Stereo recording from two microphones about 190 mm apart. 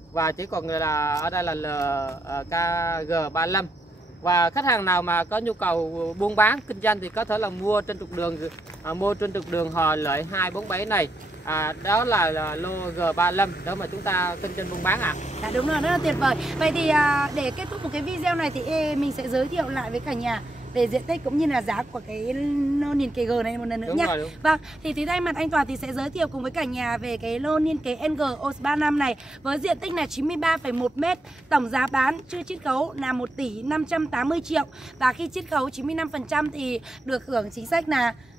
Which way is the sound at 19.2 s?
5° right (ahead or behind).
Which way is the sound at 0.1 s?
15° left (ahead or behind).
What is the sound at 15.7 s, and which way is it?
Speech, centre (ahead or behind).